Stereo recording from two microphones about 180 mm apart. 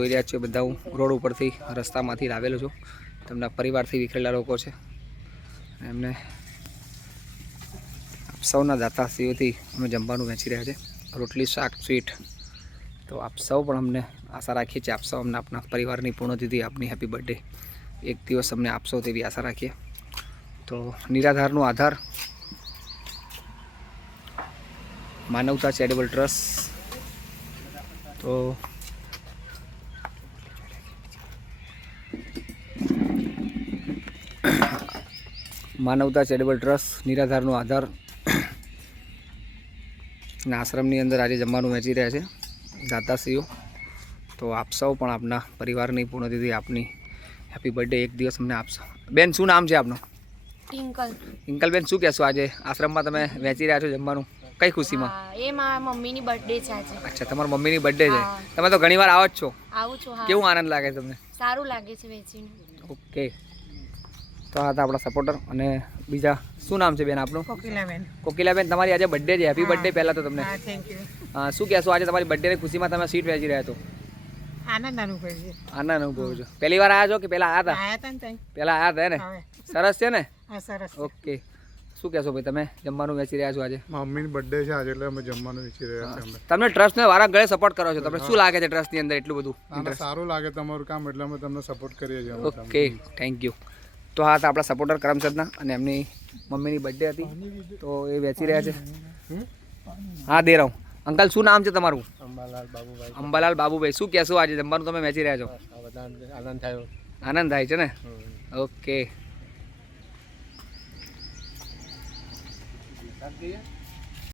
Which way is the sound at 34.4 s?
Centre (ahead or behind).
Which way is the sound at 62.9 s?
Centre (ahead or behind).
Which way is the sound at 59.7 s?
30° right (ahead or behind).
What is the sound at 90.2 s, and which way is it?
A man's voice, 30° right (ahead or behind).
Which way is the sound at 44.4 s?
Centre (ahead or behind).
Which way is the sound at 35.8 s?
Centre (ahead or behind).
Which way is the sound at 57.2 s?
5° left (ahead or behind).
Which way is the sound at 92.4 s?
Centre (ahead or behind).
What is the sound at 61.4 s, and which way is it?
A woman's voice, 25° right (ahead or behind).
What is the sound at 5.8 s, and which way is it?
Speech, centre (ahead or behind).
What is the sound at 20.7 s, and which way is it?
Speech, 10° left (ahead or behind).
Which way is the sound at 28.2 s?
Centre (ahead or behind).